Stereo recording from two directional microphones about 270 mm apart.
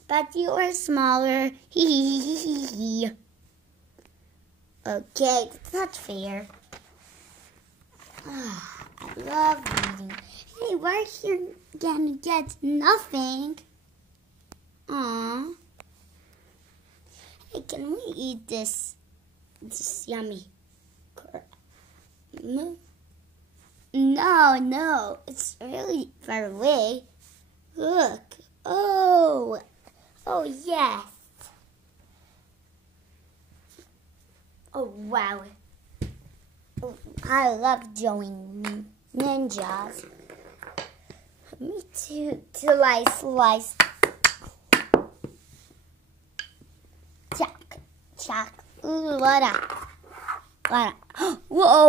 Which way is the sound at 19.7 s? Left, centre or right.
Centre.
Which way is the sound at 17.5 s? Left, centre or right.
Centre.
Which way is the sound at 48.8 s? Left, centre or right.
Centre.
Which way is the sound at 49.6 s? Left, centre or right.
Centre.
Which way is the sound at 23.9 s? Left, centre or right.
Centre.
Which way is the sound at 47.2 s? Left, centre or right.
Centre.